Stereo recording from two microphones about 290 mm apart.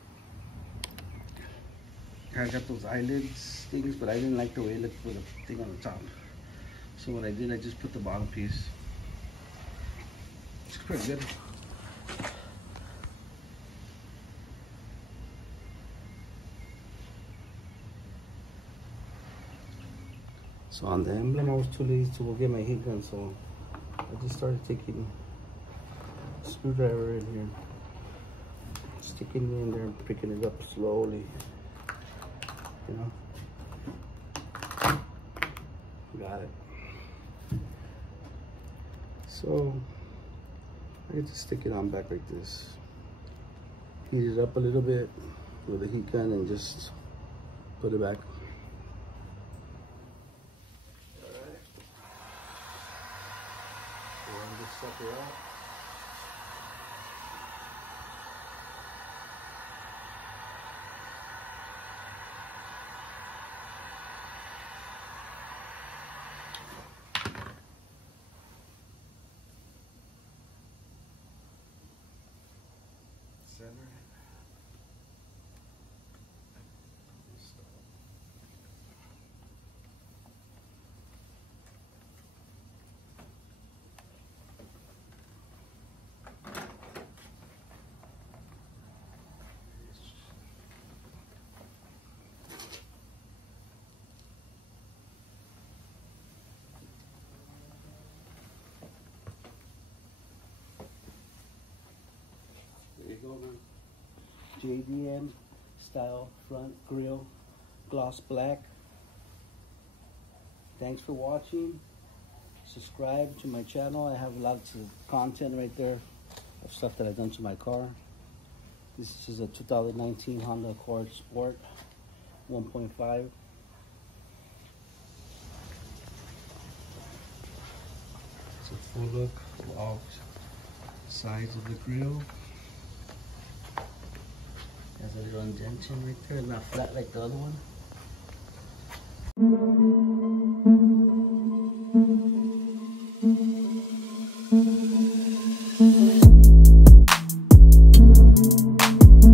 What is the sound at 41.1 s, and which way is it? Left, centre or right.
Speech, centre.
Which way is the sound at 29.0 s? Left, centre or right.
Centre.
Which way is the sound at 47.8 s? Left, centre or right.
Centre.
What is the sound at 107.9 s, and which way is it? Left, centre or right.
Speech, left.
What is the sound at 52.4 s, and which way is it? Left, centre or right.
Vehicle, centre.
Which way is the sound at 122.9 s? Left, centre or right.
Left.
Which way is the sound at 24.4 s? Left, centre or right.
Centre.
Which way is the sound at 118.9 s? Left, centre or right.
Left.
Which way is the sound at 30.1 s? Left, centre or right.
Centre.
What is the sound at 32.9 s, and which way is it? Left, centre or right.
Speech, centre.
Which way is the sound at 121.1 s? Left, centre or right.
Left.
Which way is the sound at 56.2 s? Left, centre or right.
Centre.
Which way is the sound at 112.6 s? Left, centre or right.
Left.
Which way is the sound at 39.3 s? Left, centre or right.
Centre.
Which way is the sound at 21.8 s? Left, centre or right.
Centre.